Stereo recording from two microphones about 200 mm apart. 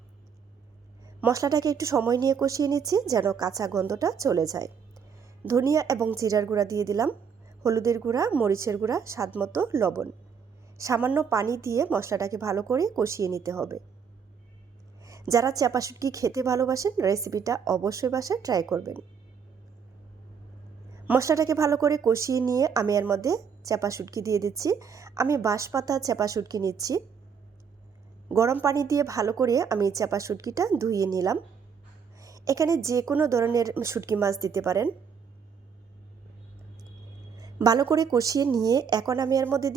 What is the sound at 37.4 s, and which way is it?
Speech, 20° right (ahead or behind).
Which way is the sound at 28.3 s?
10° right (ahead or behind).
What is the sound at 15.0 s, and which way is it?
A woman's voice, 15° right (ahead or behind).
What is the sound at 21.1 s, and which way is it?
Speech, 15° right (ahead or behind).